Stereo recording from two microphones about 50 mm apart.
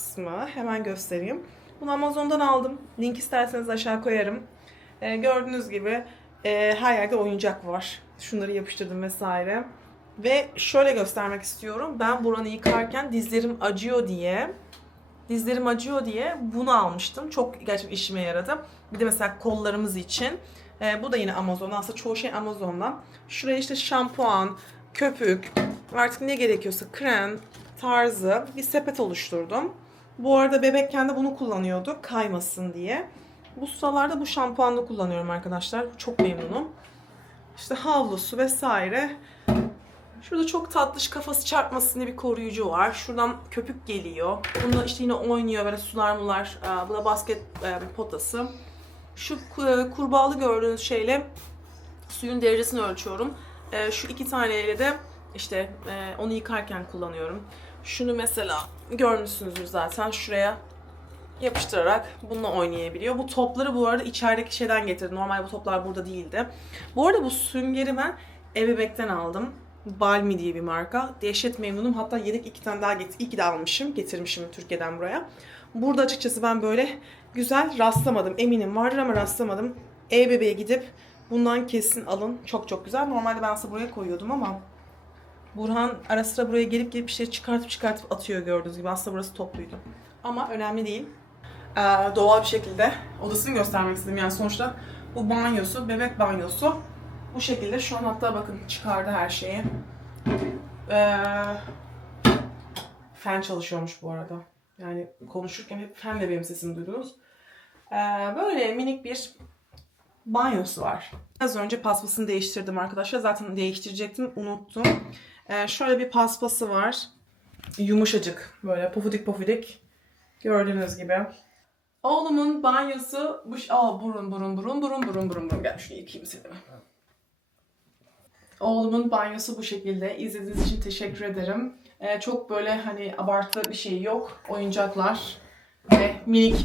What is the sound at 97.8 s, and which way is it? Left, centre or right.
A woman's voice, right.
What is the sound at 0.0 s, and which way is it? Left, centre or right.
A woman's voice, centre.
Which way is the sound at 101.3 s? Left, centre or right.
Centre.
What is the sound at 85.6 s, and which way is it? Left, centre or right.
Speech, centre.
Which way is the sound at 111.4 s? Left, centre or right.
Centre.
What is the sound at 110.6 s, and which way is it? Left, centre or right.
A woman's voice, centre.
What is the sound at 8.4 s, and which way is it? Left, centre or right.
Speech, right.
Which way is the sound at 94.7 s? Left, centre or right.
Centre.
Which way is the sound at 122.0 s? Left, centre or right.
Centre.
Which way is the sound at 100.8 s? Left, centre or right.
Right.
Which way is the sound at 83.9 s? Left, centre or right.
Right.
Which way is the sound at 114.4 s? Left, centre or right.
Centre.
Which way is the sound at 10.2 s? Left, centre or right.
Centre.